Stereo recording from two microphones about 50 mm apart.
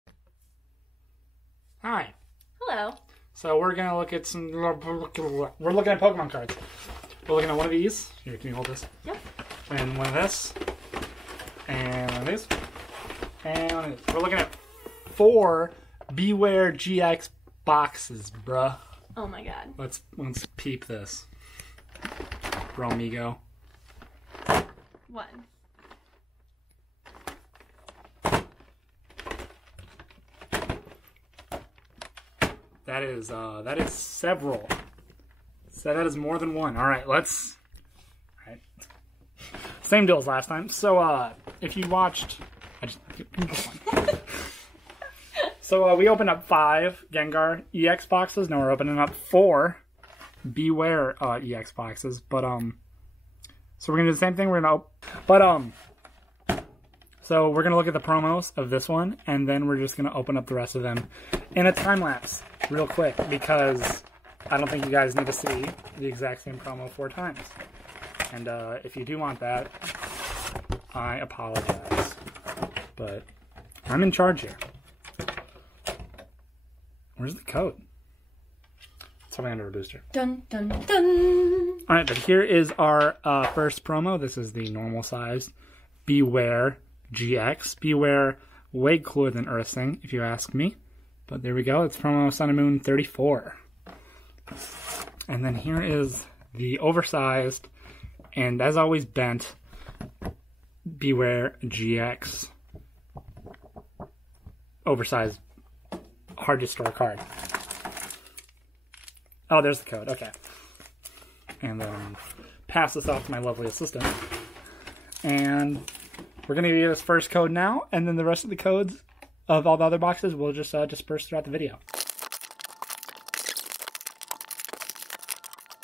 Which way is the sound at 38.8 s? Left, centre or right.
Left.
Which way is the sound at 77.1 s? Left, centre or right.
Left.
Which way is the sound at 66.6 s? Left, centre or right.
Left.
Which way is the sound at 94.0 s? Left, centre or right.
Left.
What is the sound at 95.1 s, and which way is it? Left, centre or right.
Speech, left.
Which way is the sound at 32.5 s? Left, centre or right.
Centre.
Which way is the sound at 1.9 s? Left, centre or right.
Centre.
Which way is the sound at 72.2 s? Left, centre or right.
Right.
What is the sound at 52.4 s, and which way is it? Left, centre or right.
Speech, left.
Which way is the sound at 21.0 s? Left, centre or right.
Centre.